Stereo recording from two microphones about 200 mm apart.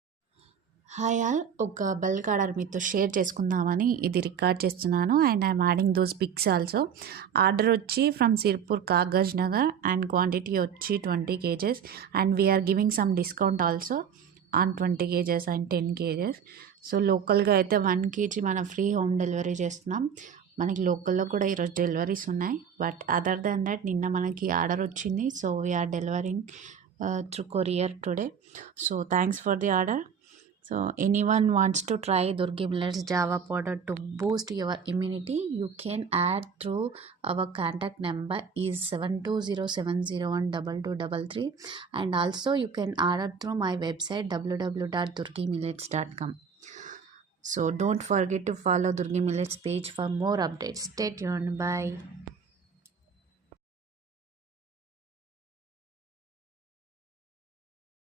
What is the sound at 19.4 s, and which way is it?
Speech, 35° right (ahead or behind).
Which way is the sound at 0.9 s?
35° right (ahead or behind).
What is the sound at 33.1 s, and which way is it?
Speech, 15° right (ahead or behind).